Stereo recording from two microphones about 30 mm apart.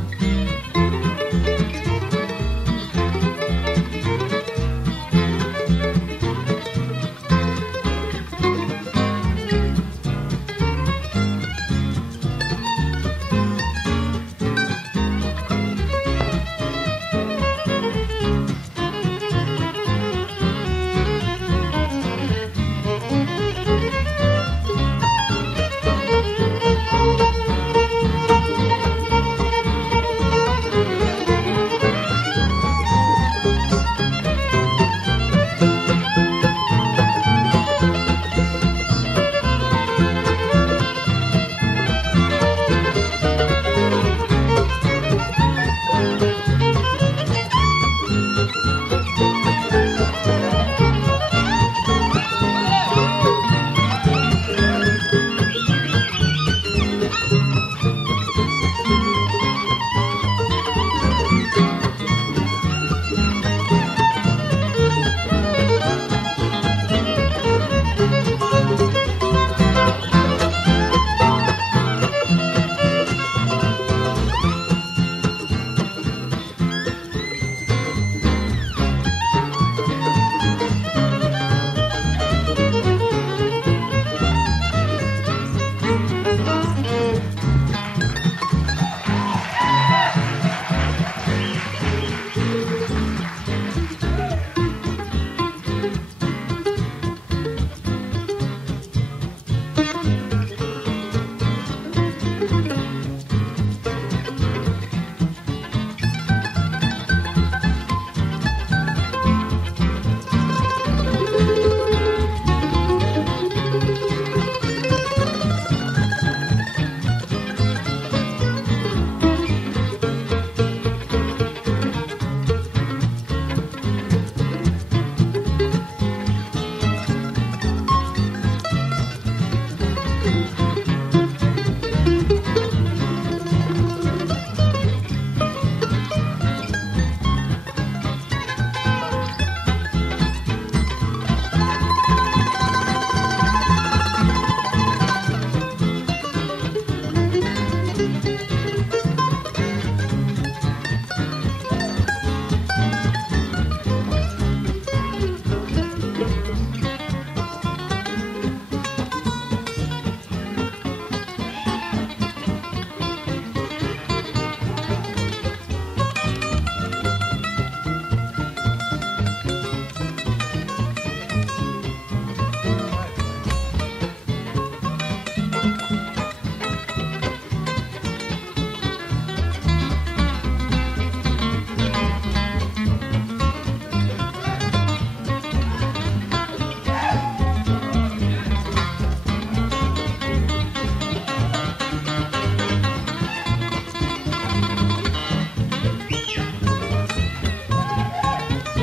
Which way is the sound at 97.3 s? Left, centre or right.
Left.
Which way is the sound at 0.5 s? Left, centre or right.
Left.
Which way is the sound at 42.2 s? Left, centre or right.
Centre.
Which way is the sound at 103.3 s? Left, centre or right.
Left.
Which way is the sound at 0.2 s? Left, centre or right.
Left.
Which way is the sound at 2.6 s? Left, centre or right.
Left.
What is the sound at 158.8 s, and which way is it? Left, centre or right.
Music, centre.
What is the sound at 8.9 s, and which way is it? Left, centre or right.
Music, left.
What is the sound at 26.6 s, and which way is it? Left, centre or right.
Music, left.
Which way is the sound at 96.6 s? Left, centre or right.
Centre.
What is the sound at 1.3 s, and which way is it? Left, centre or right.
Music, left.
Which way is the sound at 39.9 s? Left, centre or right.
Left.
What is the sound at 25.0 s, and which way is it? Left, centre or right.
Music, left.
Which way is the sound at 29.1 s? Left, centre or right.
Left.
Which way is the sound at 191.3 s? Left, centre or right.
Centre.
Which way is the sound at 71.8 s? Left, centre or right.
Left.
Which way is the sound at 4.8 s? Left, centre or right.
Left.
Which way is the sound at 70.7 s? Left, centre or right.
Left.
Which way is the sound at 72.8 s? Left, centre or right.
Centre.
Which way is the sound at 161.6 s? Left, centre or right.
Left.